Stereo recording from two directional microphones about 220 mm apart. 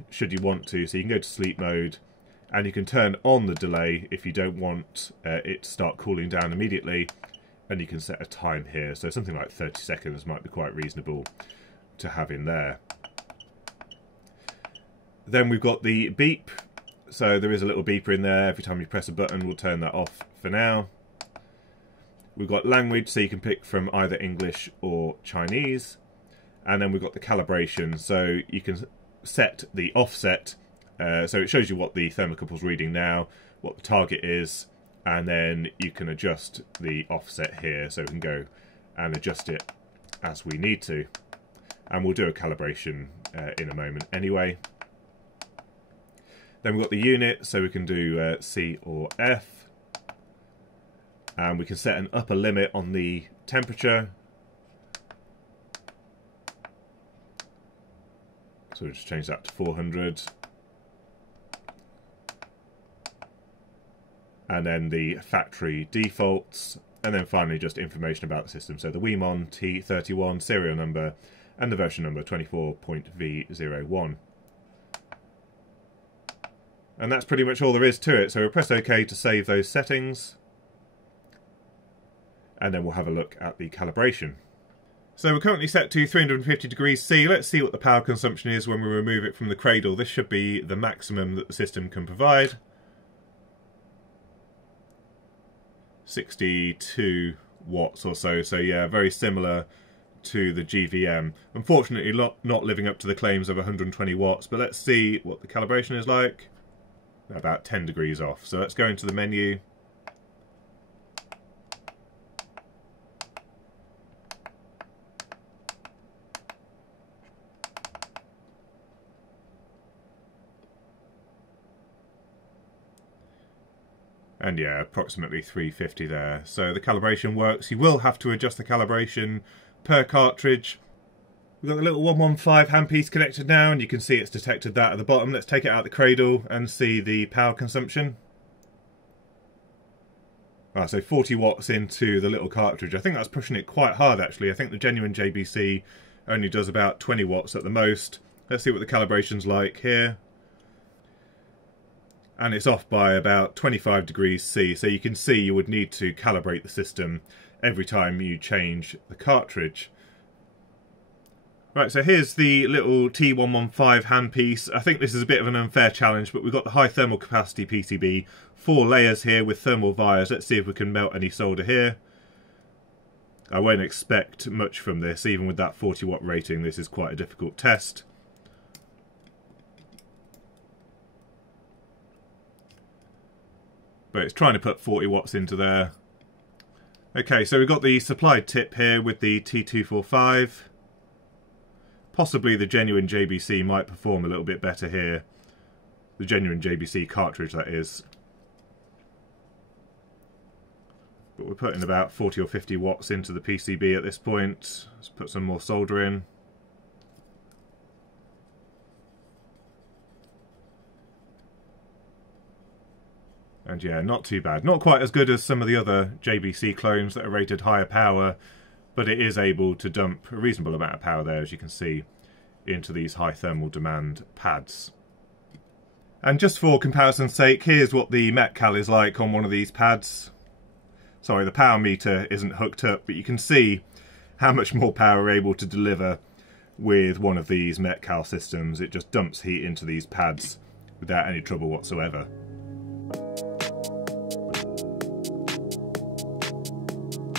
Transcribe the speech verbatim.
should you want to. So you can go to sleep mode, and you can turn on the delay if you don't want uh, it to start cooling down immediately, and you can set a time here. So something like thirty seconds might be quite reasonable to have in there. Then we've got the beep. So there is a little beeper in there. Every time you press a button, we'll turn that off for now. We've got language, so you can pick from either English or Chinese. And then we've got the calibration, so you can set the offset. Uh, so it shows you what the thermocouple's reading now, what the target is, and then you can adjust the offset here. So we can go and adjust it as we need to. And we'll do a calibration uh, in a moment anyway. Then we've got the unit, so we can do uh, C or F. And we can set an upper limit on the temperature. So we'll just change that to four hundred. And then the factory defaults. And then finally just information about the system. So the Wemon T thirty-one serial number and the version number twenty-four point V zero one. And that's pretty much all there is to it. So we'll press OK to save those settings. And then we'll have a look at the calibration. So we're currently set to three hundred fifty degrees C. Let's see what the power consumption is when we remove it from the cradle. This should be the maximum that the system can provide. sixty-two watts or so. So yeah, very similar to the G V M. Unfortunately not, not living up to the claims of one hundred twenty watts, but let's see what the calibration is like. About ten degrees off. So let's go into the menu. And yeah, approximately three fifty there. So the calibration works. You will have to adjust the calibration per cartridge. We've got the little one fifteen handpiece connected now, and you can see it's detected that at the bottom. Let's take it out of the cradle and see the power consumption. Ah, so forty watts into the little cartridge. I think that's pushing it quite hard actually. I think the genuine J B C only does about twenty watts at the most. Let's see what the calibration's like here. And it's off by about twenty-five degrees C. So you can see you would need to calibrate the system every time you change the cartridge. Right, so here's the little T one fifteen handpiece. I think this is a bit of an unfair challenge, but we've got the high thermal capacity P C B, four layers here with thermal vias. Let's see if we can melt any solder here. I won't expect much from this, even with that forty watt rating. This is quite a difficult test. But it's trying to put forty watts into there. Okay, so we've got the supplied tip here with the T two forty-five. Possibly the genuine J B C might perform a little bit better here. The genuine J B C cartridge, that is. But we're putting about forty or fifty watts into the P C B at this point. Let's put some more solder in. And yeah, not too bad. Not quite as good as some of the other J B C clones that are rated higher power, but it is able to dump a reasonable amount of power there, as you can see, into these high thermal demand pads. And just for comparison's sake, here's what the Metcal is like on one of these pads. Sorry, the power meter isn't hooked up, but you can see how much more power we're able to deliver with one of these Metcal systems. It just dumps heat into these pads without any trouble whatsoever.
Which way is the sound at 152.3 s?
60° left (ahead or behind).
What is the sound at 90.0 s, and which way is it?
Speech, 70° left (ahead or behind).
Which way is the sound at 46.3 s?
50° left (ahead or behind).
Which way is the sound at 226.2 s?
60° left (ahead or behind).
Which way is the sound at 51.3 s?
45° left (ahead or behind).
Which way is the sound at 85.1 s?
65° left (ahead or behind).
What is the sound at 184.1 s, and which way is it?
Speech, 75° left (ahead or behind).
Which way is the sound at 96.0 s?
70° left (ahead or behind).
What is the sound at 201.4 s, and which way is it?
Speech, 70° left (ahead or behind).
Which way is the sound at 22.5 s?
50° left (ahead or behind).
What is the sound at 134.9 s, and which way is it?
Speech, 55° left (ahead or behind).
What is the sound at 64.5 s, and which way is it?
Speech, 50° left (ahead or behind).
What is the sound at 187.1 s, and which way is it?
Speech, 90° left.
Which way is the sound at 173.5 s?
70° left (ahead or behind).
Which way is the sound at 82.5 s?
50° left (ahead or behind).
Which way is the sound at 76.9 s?
50° left (ahead or behind).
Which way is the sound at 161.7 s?
75° left (ahead or behind).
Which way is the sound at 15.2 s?
50° left (ahead or behind).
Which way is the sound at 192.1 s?
75° left (ahead or behind).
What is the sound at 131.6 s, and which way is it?
Speech, 50° left (ahead or behind).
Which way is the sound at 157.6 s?
55° left (ahead or behind).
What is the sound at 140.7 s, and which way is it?
Speech, 50° left (ahead or behind).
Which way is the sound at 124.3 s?
70° left (ahead or behind).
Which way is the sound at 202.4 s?
65° left (ahead or behind).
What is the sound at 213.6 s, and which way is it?
Speech, 75° left (ahead or behind).